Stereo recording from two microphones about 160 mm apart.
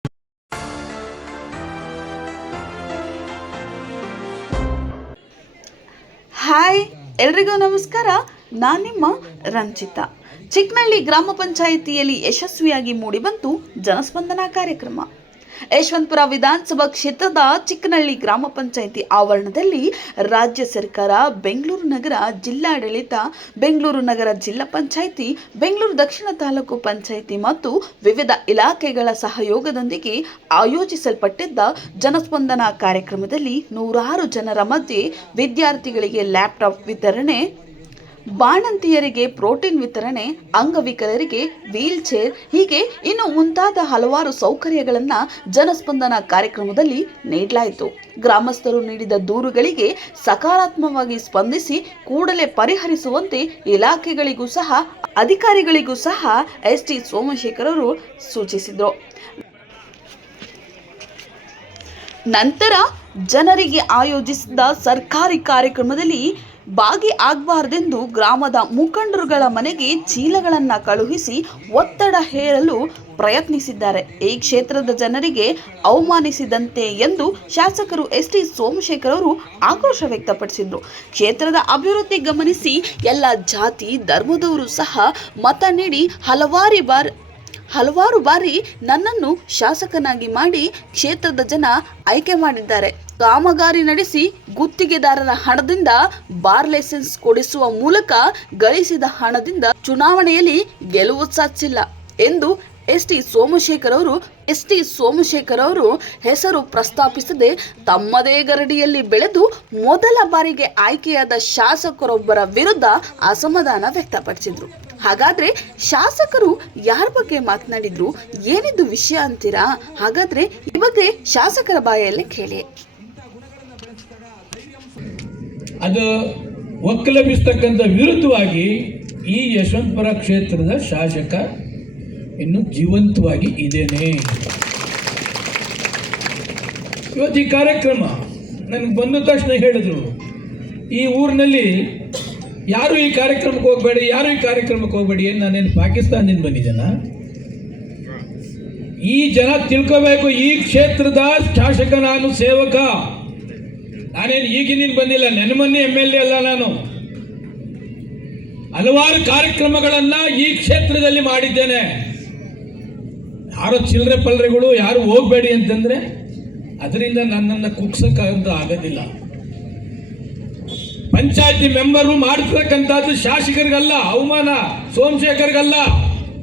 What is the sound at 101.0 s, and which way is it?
A woman's voice, 35° right (ahead or behind).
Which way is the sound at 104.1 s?
25° right (ahead or behind).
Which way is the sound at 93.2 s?
25° right (ahead or behind).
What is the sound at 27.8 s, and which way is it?
A woman's voice, 25° left (ahead or behind).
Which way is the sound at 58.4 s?
10° left (ahead or behind).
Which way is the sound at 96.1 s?
15° right (ahead or behind).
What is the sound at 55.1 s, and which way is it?
A woman's voice, 15° left (ahead or behind).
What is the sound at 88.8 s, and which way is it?
Speech, 10° right (ahead or behind).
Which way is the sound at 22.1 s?
20° left (ahead or behind).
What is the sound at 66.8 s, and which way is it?
Speech, 10° left (ahead or behind).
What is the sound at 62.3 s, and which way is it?
A woman's voice, 5° left (ahead or behind).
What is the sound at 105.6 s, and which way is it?
Speech, 15° right (ahead or behind).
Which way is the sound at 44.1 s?
25° left (ahead or behind).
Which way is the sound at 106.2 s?
30° right (ahead or behind).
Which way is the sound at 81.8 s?
5° right (ahead or behind).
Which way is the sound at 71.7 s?
15° left (ahead or behind).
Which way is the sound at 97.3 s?
30° right (ahead or behind).